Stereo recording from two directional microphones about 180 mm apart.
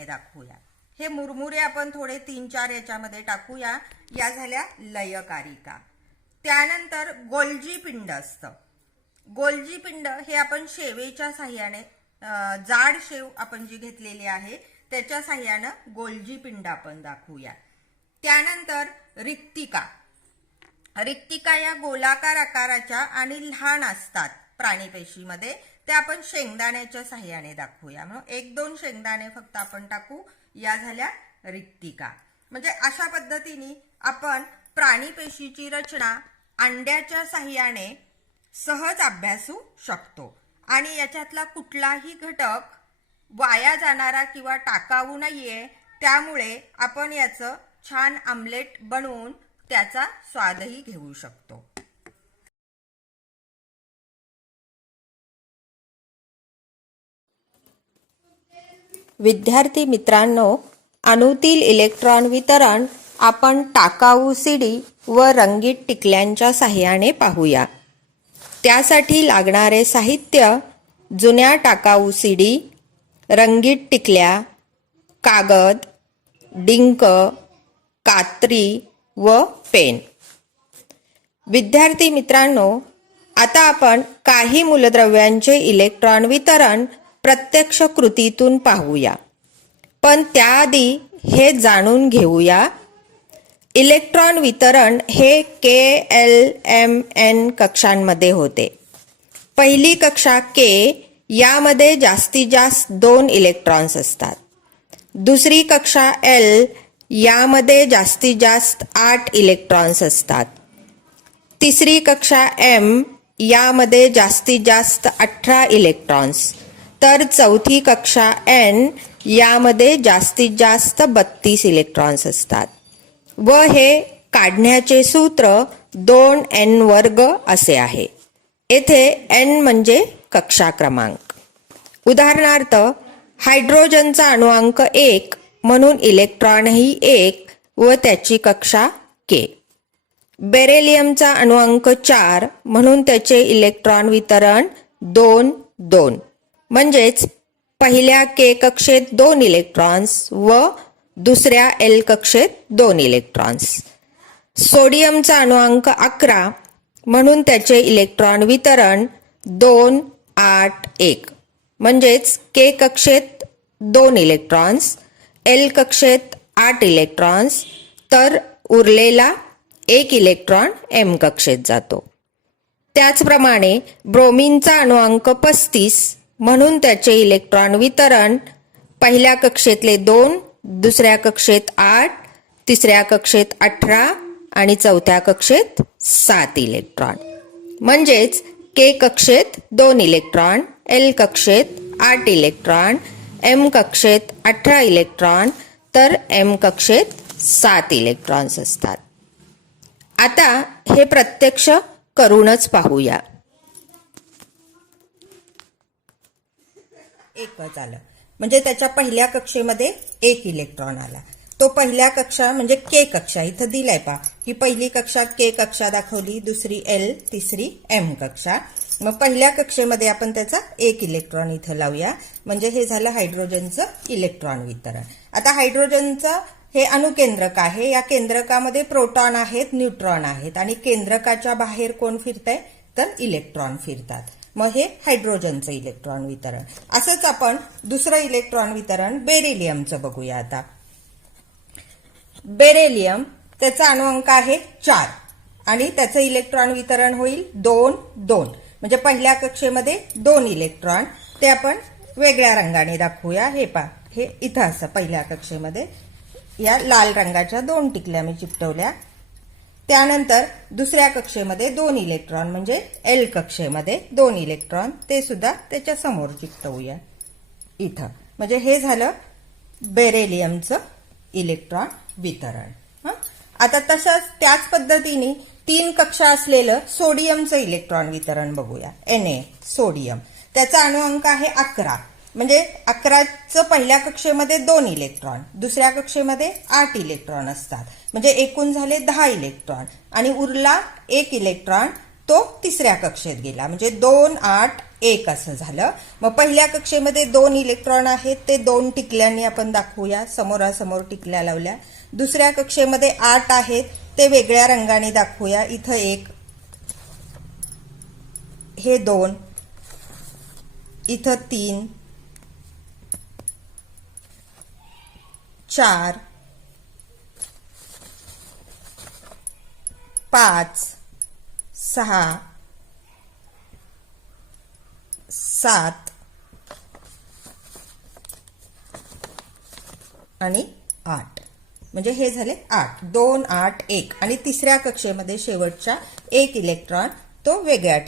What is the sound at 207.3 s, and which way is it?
A woman's voice, 35° right (ahead or behind).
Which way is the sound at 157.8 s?
50° left (ahead or behind).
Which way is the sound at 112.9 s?
40° left (ahead or behind).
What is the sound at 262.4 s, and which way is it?
Speech, 20° right (ahead or behind).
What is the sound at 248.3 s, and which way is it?
Speech, 40° right (ahead or behind).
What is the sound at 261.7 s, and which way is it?
Speech, 35° right (ahead or behind).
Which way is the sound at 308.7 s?
40° right (ahead or behind).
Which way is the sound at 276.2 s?
30° right (ahead or behind).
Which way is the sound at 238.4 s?
40° right (ahead or behind).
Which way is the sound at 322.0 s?
45° right (ahead or behind).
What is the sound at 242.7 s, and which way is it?
A woman's voice, 35° right (ahead or behind).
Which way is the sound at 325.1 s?
Centre (ahead or behind).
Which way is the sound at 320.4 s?
45° right (ahead or behind).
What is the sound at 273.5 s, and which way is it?
A woman's voice, 20° right (ahead or behind).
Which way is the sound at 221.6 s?
40° right (ahead or behind).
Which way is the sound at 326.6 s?
Centre (ahead or behind).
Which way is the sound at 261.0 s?
20° right (ahead or behind).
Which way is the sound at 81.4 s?
45° left (ahead or behind).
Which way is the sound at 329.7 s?
Centre (ahead or behind).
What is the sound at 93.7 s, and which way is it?
A woman's voice, 50° left (ahead or behind).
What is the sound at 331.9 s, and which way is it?
A woman's voice, 40° right (ahead or behind).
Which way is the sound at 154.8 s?
50° left (ahead or behind).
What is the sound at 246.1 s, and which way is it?
A woman's voice, 35° right (ahead or behind).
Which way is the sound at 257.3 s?
20° right (ahead or behind).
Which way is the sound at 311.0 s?
40° right (ahead or behind).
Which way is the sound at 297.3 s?
20° right (ahead or behind).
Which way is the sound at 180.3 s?
50° left (ahead or behind).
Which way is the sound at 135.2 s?
45° left (ahead or behind).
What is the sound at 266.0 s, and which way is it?
A woman's voice, 35° right (ahead or behind).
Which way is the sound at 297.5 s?
40° right (ahead or behind).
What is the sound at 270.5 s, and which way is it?
A woman's voice, 35° right (ahead or behind).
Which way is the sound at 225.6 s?
40° right (ahead or behind).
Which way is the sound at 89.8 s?
45° left (ahead or behind).